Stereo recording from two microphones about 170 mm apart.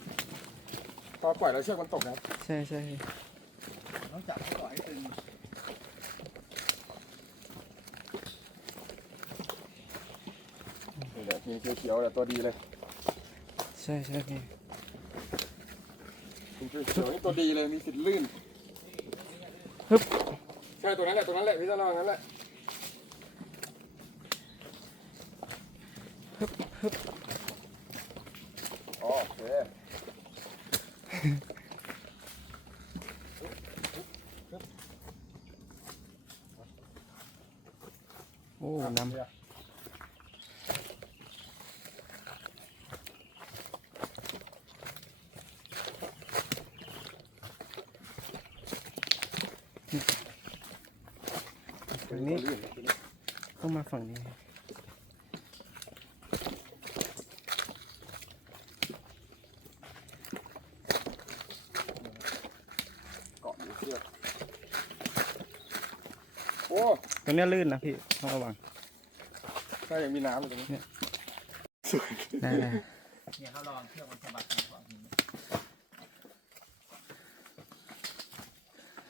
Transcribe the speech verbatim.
พอปล่อยแล้วเชือกมันตกนะใช่ใช่ต้องจับปล่อยให้ตึงเดี๋ยวทีเขียวๆแต่ตัวดีเลยใช่ใช่พี่เขียวนี่ตัวดีเลยมีสิทธิ์ลื่นฮึบใช่ตัวนั้นแหละตัวนั้นแหละพี่ต้องลองนั้นแหละฮึบฮึบโอเคโอ้น้ำฝั่งนี้ต้องมาฝั่งนี้เกาะอยู่เชือกโอ้ตรงนี้ลื่นนะพี่ต้องระวังใช่ยังมีน้ำอยู่ตรงนี้สวยได้เนี่ยเขาลองเชือกมันสะบัดก่อน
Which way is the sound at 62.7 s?
75° right (ahead or behind).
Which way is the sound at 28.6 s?
55° right (ahead or behind).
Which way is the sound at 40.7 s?
60° right (ahead or behind).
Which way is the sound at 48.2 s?
55° right (ahead or behind).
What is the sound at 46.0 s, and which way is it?
Walk, 55° right (ahead or behind).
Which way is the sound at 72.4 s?
15° left (ahead or behind).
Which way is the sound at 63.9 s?
65° right (ahead or behind).